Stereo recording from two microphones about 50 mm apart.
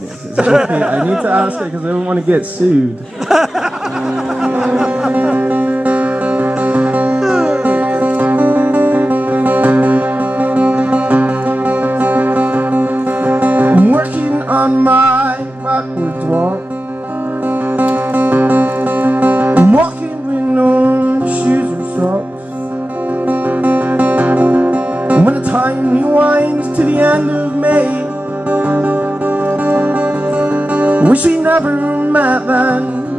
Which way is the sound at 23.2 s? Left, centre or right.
Right.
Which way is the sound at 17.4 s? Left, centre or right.
Right.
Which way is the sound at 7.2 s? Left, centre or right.
Centre.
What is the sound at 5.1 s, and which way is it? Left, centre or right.
Music, right.